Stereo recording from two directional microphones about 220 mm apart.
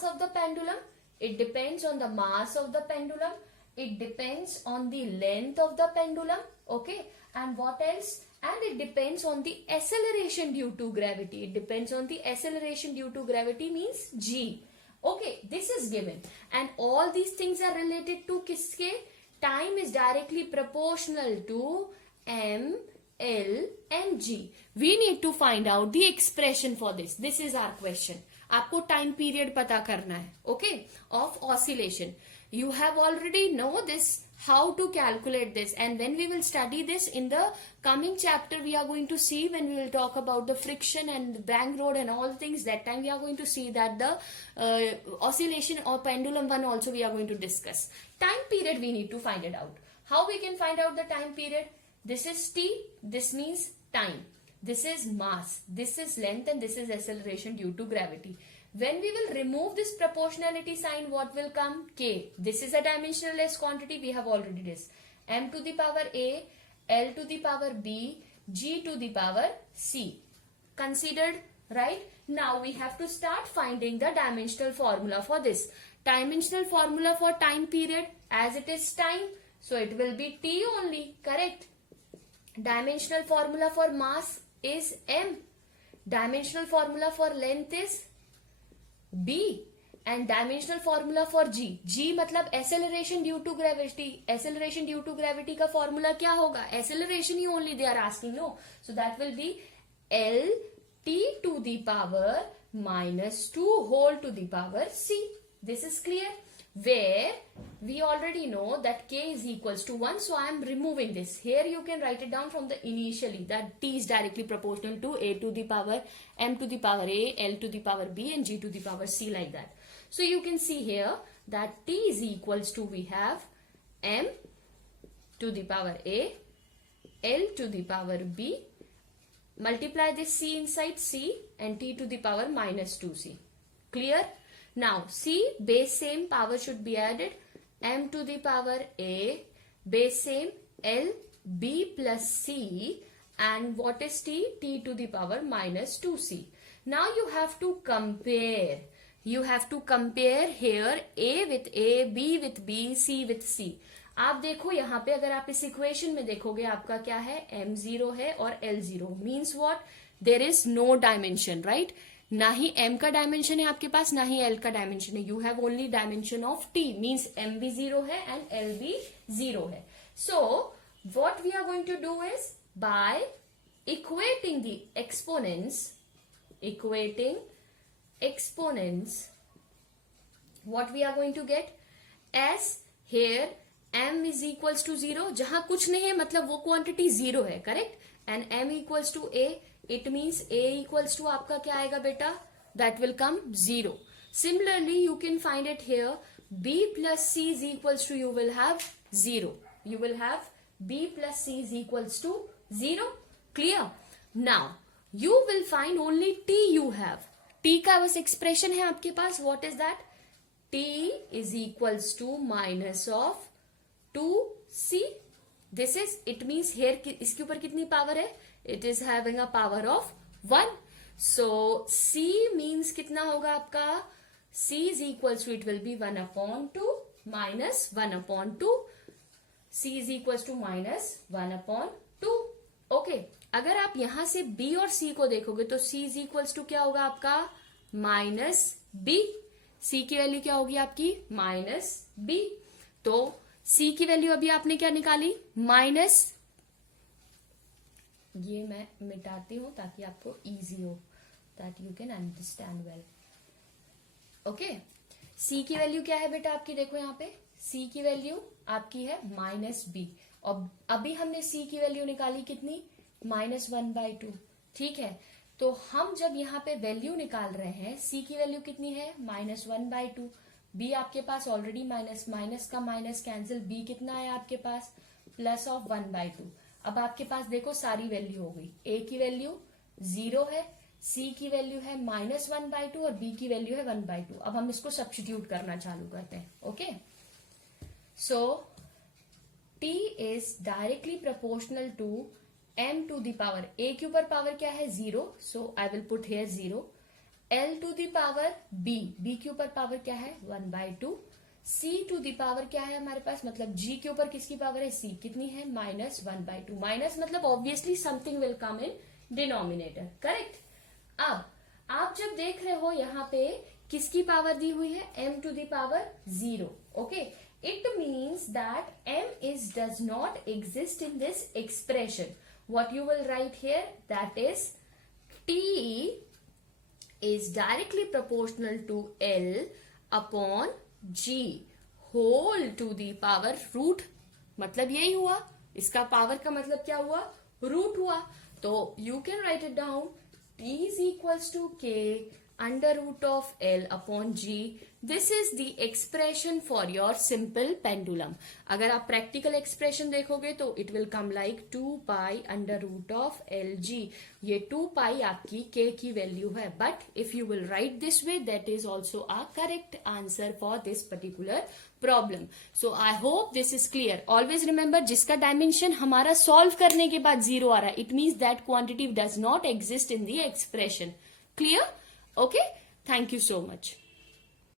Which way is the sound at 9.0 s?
45° left (ahead or behind).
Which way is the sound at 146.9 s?
45° left (ahead or behind).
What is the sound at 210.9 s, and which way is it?
Speech, 50° left (ahead or behind).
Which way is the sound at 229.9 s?
50° left (ahead or behind).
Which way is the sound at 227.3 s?
50° left (ahead or behind).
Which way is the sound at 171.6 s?
45° left (ahead or behind).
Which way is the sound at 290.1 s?
40° left (ahead or behind).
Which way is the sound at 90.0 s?
40° left (ahead or behind).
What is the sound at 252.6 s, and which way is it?
A woman's voice, 50° left (ahead or behind).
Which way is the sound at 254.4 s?
50° left (ahead or behind).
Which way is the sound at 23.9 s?
45° left (ahead or behind).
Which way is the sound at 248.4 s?
45° left (ahead or behind).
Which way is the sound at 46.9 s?
35° left (ahead or behind).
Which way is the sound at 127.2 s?
45° left (ahead or behind).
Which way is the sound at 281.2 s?
40° left (ahead or behind).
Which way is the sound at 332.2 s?
45° left (ahead or behind).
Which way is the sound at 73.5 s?
50° left (ahead or behind).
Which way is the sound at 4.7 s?
45° left (ahead or behind).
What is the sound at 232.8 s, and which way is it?
A woman's voice, 45° left (ahead or behind).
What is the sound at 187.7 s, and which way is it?
A woman's voice, 50° left (ahead or behind).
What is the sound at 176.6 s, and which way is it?
A woman's voice, 50° left (ahead or behind).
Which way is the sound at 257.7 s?
45° left (ahead or behind).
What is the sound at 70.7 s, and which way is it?
A woman's voice, 50° left (ahead or behind).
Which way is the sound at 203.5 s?
45° left (ahead or behind).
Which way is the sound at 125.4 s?
45° left (ahead or behind).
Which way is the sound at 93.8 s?
40° left (ahead or behind).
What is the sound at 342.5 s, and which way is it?
A woman's voice, 45° left (ahead or behind).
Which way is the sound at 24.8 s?
40° left (ahead or behind).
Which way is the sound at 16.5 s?
50° left (ahead or behind).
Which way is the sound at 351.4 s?
50° left (ahead or behind).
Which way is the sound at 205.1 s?
45° left (ahead or behind).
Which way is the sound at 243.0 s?
45° left (ahead or behind).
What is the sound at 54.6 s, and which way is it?
A woman's voice, 45° left (ahead or behind).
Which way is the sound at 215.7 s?
50° left (ahead or behind).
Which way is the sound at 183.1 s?
50° left (ahead or behind).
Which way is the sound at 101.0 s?
45° left (ahead or behind).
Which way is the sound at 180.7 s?
45° left (ahead or behind).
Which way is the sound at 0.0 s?
45° left (ahead or behind).